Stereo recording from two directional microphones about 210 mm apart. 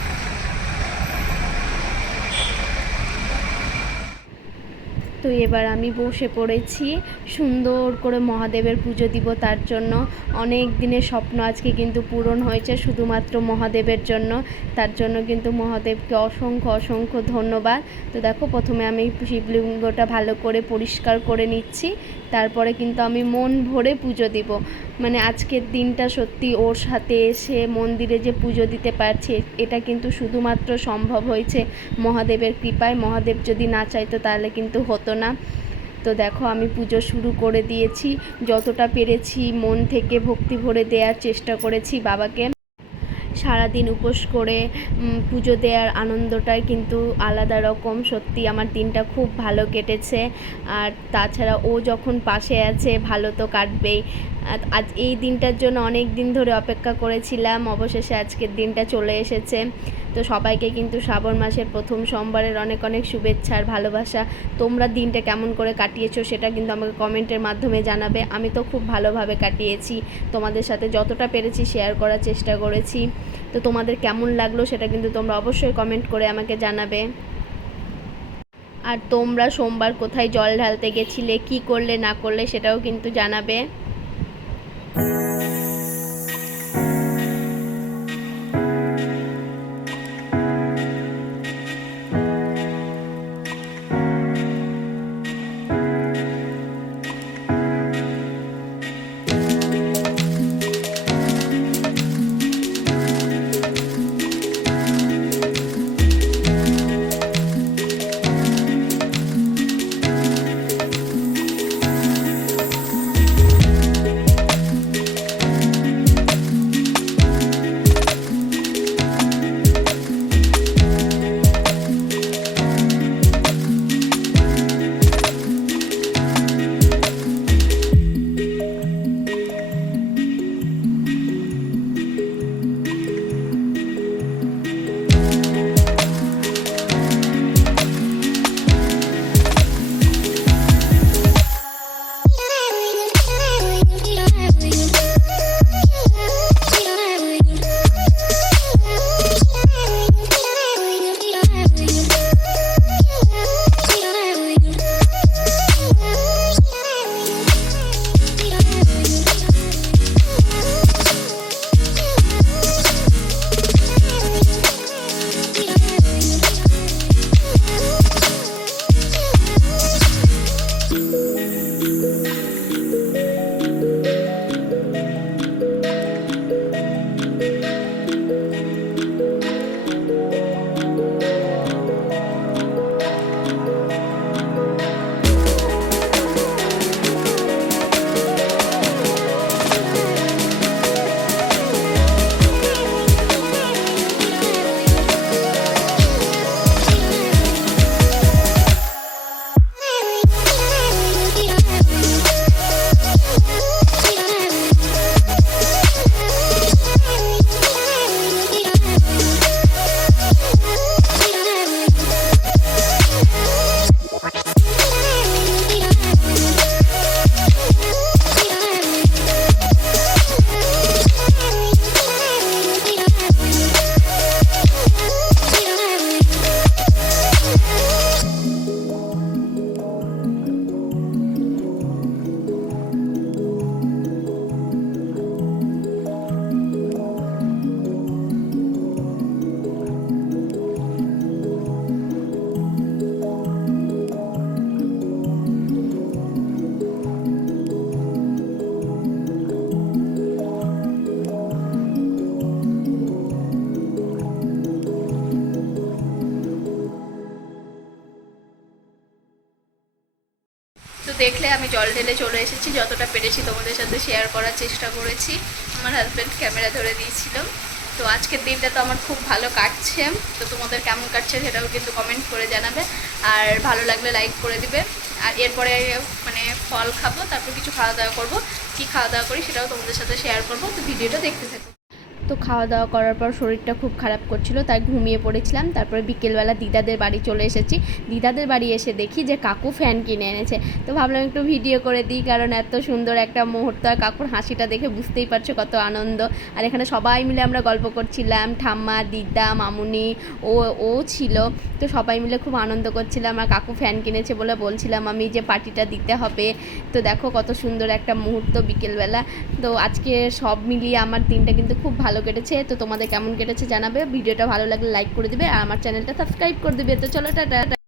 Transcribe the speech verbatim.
তো এবার আমি বসে পড়েছি, সুন্দর করে মহাদেবের পুজো দিব। তার জন্য অনেক দিনের স্বপ্ন আজকে কিন্তু পূরণ হয়েছে শুধুমাত্র মহাদেবের জন্য। তার জন্য কিন্তু মহাদেবকে অসংখ্য অসংখ্য ধন্যবাদ। তো দেখো, প্রথমে আমি শিবলিঙ্গটা ভালো করে পরিষ্কার করে নিচ্ছি, তারপরে কিন্তু আমি মন ভরে পুজো দিব। মানে আজকের দিনটা সত্যি ওর সাথে এসে মন্দিরে যে পুজো দিতে পারছি, এটা কিন্তু শুধুমাত্র সম্ভব হয়েছে মহাদেবের কৃপায়। মহাদেব যদি না চাইতো তাহলে কিন্তু হতো না। তো দেখো, আমি পুজো শুরু করে দিয়েছি। যতটা পেরেছি মন থেকে ভক্তি ভরে দেওয়ার চেষ্টা করেছি বাবাকে। সারাদিন উপোস করে পুজো দেওয়ার আনন্দটাই কিন্তু আলাদা রকম। সত্যি আমার দিনটা খুব ভালো কেটেছে। আর তাছাড়া ও যখন পাশে আছে ভালো তো কাটবেই। আজ এই দিনটার জন্য অনেক দিন ধরে অপেক্ষা করেছিলাম, অবশেষে আজকের দিনটা চলে এসেছে। তো সবাইকে কিন্তু শ্রাবণ মাসের প্রথম সোমবারের অনেক অনেক শুভেচ্ছা আর ভালোবাসা। তোমরা দিনটা কেমন করে কাটিয়েছো সেটা কিন্তু আমাকে কমেন্টের মাধ্যমে জানাবে। আমি তো খুব ভালোভাবে কাটিয়েছি, তোমাদের সাথে যতটা পেরেছি শেয়ার করার চেষ্টা করেছি। তো তোমাদের কেমন লাগলো সেটা কিন্তু তোমরা অবশ্যই কমেন্ট করে আমাকে জানাবে। আর তোমরা সোমবার কোথায় জল ঢালতে গেছিলে, কি করলে না করলে সেটাও কিন্তু জানাবে। দেখলে আমি জল ঢেলে চলে এসেছি, যতটা পেরেছি তোমাদের সাথে শেয়ার করার চেষ্টা করেছি। আমার হাজব্যান্ড ক্যামেরা ধরে দিয়েছিল। তো আজকের দিনটা তো আমার খুব ভালো কাটছে, তো তোমাদের কেমন কাটছে সেটাও কিন্তু কমেন্ট করে জানাবে, আর ভালো লাগলে লাইক করে দিবে। আর এরপরে মানে ফল খাবো, তারপর কিছু খাওয়া দাওয়া করবো, কী খাওয়া দাওয়া করি সেটাও তোমাদের সাথে শেয়ার করবো, তো ভিডিওটা দেখতে থাকো। তো খাওয়া দাওয়া করার পর শরীরটা খুব খারাপ করছিল, তাই ঘুমিয়ে পড়েছিলাম। তারপরে বিকেলবেলা দিদাদের বাড়ি চলে এসেছি। দিদাদের বাড়ি এসে দেখি যে কাকু ফ্যান কিনে এনেছে, তো ভাবলাম একটু ভিডিও করে দিই, কারণ এত সুন্দর একটা মুহূর্ত, আর কাকুর হাসিটা দেখে বুঝতেই পারছো কত আনন্দ। আর এখানে সবাই মিলে আমরা গল্প করছিলাম, ঠাম্মা, দিদা, মামুনি, ও ও ছিল, তো সবাই মিলে খুব আনন্দ করছিলাম। আর কাকু ফ্যান কিনেছে বলে বলছিলাম আমি যে পার্টিটা দিতে হবে। তো দেখো কত সুন্দর একটা মুহূর্ত বিকেলবেলা। তো আজকে সব মিলিয়ে আমার দিনটা কিন্তু খুব ভালো কেটেছে। তো তোমাদের কেমন কেটেছে জানাবে, ভিডিওটা ভালো লাগলে লাইক করে দিবে, আর আমার চ্যানেলটা সাবস্ক্রাইব করে দিবে। তো চলো টাটা।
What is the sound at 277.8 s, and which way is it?
Speech, centre (ahead or behind).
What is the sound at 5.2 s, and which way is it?
A woman's voice, 10° right (ahead or behind).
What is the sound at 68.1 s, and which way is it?
A woman's voice, 10° right (ahead or behind).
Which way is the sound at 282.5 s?
15° right (ahead or behind).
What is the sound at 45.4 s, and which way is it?
A woman's voice, 10° right (ahead or behind).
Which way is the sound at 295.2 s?
15° right (ahead or behind).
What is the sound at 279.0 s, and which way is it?
Speech, centre (ahead or behind).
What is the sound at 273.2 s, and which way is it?
Speech, centre (ahead or behind).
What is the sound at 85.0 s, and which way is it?
Music, centre (ahead or behind).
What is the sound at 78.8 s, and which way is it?
A woman's voice, 5° right (ahead or behind).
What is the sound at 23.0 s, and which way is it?
A woman's voice, 10° right (ahead or behind).